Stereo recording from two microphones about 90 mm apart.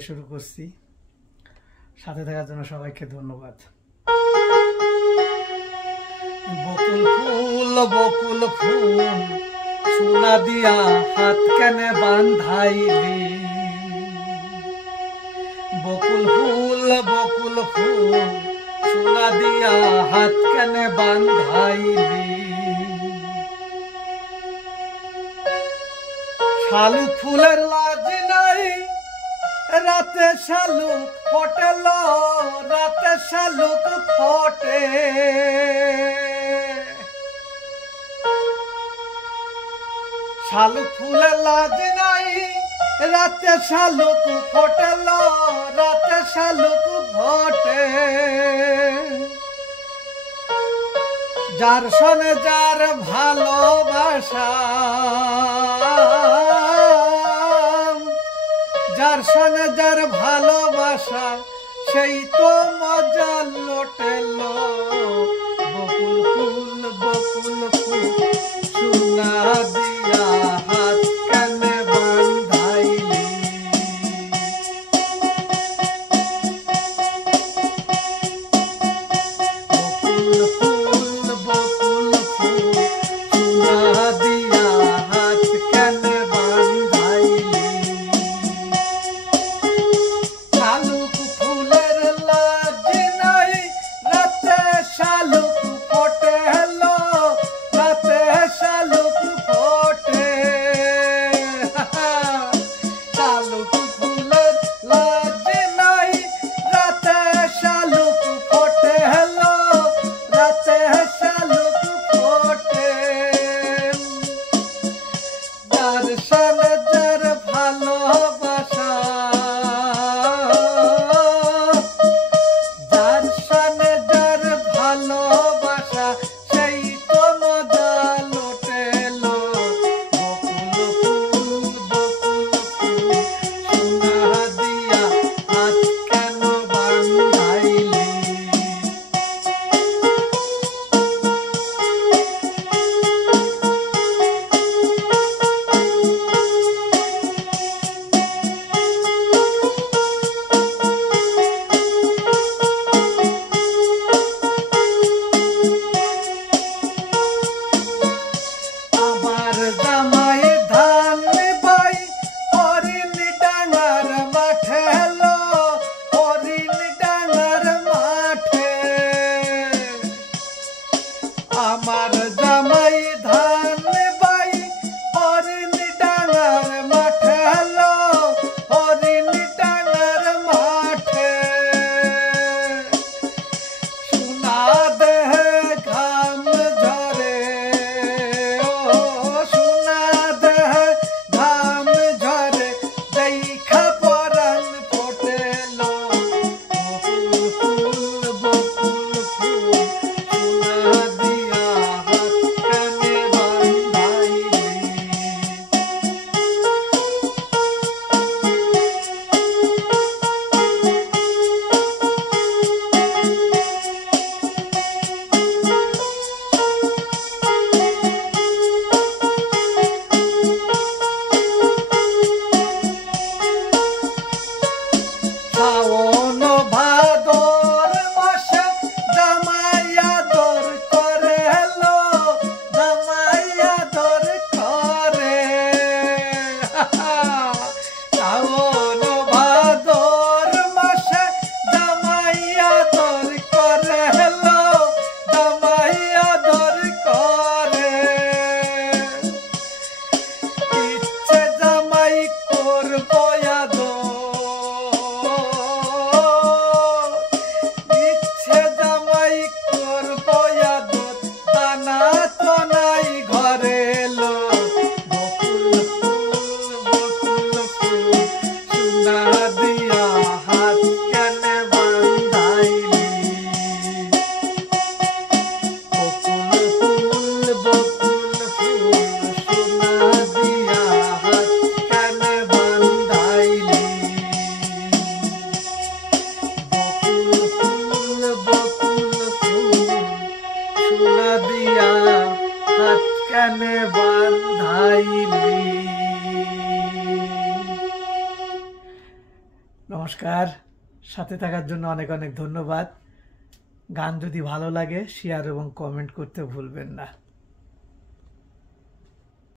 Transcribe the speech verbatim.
শুরু করছি। সাথে থাকার জন্য সবাইকে ধন্যবাদ। বকুল ফুল বকুল ফুল সোনা দিয়া হাত কেনে বান্ধাইলি, বকুল ফুল বকুল ফুল সোনা দিয়া হাত কেনে বান্ধাইলি, শালুক ফুলের লাজ নাই রাতে শালুক ফটেল, রাতে শালুক ফটে, শালুক ফুলের লাজ নাই রাতে শালুক ফটেল, রাতে শালুক ফটে, যার সনে যার ভালোবাসা, যার সনে যার ভালোবাসা সেই তো মজা লোটেল, বকুল ফুল বকুল ফুল সোনা দিয়া হাত কেনে বান্ধাইলি, বকুল ফুল বকুল ফুল সোনা দিয়া হাত কেনে বান্ধাইলি, শালুক ফুলের লাজ নাই রাতে শালুক ফটে, হলো রাতে শালুক ফটে, শালুক ফুলের লাজ নাই রাতে শালুক ফটে, হলো রাতে শালুক ফটে, যার সনে যার ভালোবাসা, যার সনে যার ভালোবাসা সেই তো মজা লোটেল, বকুল ফুল বকুল ফুল সোনা দিয়া হাত কেন বান্ধাইলি, আমার জামাই ধান বাই হরিণ ডাঙার মাঠে, হলো হরিণ ডাঙার মাঠে, আমার জামাই ধান বাই হরিণ ডাঙার মাঠে হলো হরিণ ডাঙার মাঠে সোনা দেহে ঘাম ঝরে ও সোনা দেহে ঘাম ঝরে দেখা পরাণ ফোটেলো শাওন ভাদর মাসে জামাই আদর করে লো জামাই আদর করে শাওন ভাদর মাসে জামাই আদর করে লো জামাই আদর করে ইচ্ছে জামাই করব আদর হাত কানে বাঁধাইলি। নমস্কার, সাথে থাকার জন্য অনেক অনেক ধন্যবাদ। গান যদি ভালো লাগে শেয়ার এবং কমেন্ট করতে ভুলবেন না।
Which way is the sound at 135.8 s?
60° right (ahead or behind).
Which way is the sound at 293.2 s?
25° left (ahead or behind).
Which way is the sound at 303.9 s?
20° left (ahead or behind).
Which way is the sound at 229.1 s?
15° left (ahead or behind).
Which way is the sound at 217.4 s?
60° right (ahead or behind).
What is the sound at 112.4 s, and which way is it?
Music, 15° left (ahead or behind).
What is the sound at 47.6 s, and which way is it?
Music, 15° left (ahead or behind).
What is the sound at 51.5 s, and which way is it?
Music, 15° left (ahead or behind).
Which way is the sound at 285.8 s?
65° right (ahead or behind).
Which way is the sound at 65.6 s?
60° right (ahead or behind).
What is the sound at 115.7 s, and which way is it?
Music, 65° right (ahead or behind).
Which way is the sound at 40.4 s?
15° left (ahead or behind).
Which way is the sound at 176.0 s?
15° left (ahead or behind).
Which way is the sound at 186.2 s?
55° right (ahead or behind).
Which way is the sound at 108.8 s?
20° left (ahead or behind).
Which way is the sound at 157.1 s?
60° right (ahead or behind).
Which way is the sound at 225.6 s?
15° left (ahead or behind).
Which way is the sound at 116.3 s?
15° left (ahead or behind).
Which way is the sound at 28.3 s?
15° left (ahead or behind).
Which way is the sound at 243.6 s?
15° left (ahead or behind).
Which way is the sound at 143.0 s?
60° right (ahead or behind).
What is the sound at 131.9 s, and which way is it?
Keyboard, 60° right (ahead or behind).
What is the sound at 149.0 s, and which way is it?
Music, 60° right (ahead or behind).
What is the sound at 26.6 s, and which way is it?
Speech, 15° left (ahead or behind).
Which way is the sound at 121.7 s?
60° right (ahead or behind).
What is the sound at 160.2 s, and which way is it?
Music, 15° left (ahead or behind).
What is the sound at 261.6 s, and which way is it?
Music, 15° left (ahead or behind).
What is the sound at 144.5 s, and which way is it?
Keyboard, 60° right (ahead or behind).